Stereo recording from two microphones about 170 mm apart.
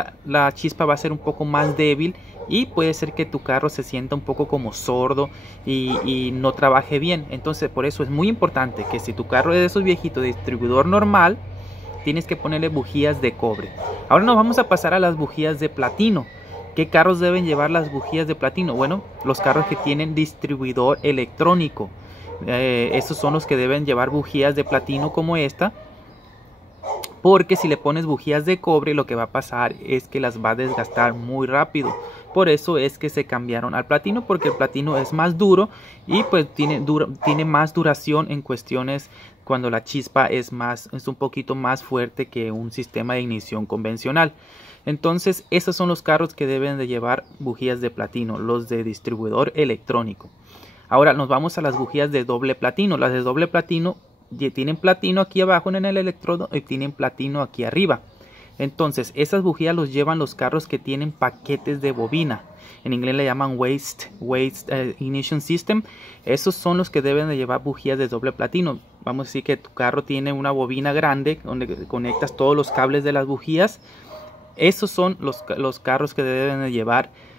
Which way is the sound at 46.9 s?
10° left (ahead or behind).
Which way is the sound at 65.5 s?
5° left (ahead or behind).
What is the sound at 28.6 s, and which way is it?
Speech, 10° left (ahead or behind).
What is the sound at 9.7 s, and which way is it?
Speech, 5° left (ahead or behind).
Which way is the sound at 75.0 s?
Centre (ahead or behind).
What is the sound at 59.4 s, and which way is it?
Speech, 10° left (ahead or behind).